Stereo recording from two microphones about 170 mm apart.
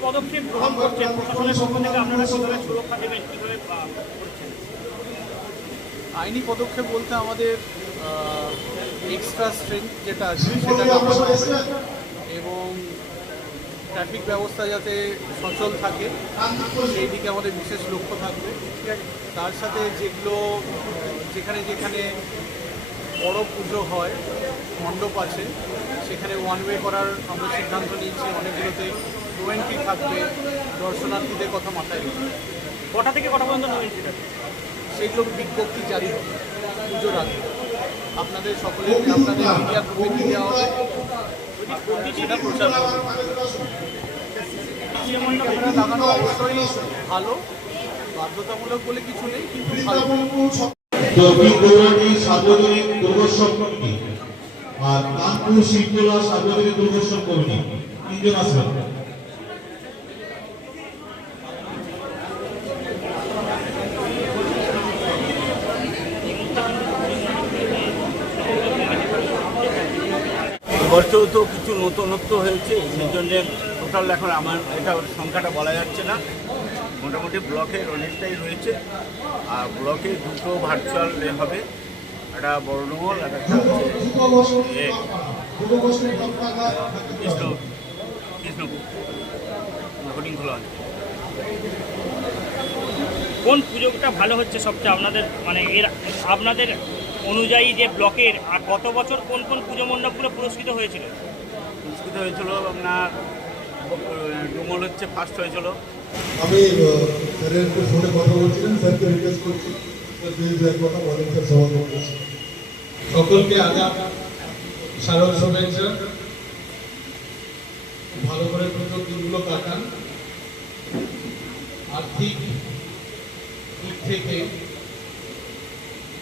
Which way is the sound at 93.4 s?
50° left (ahead or behind).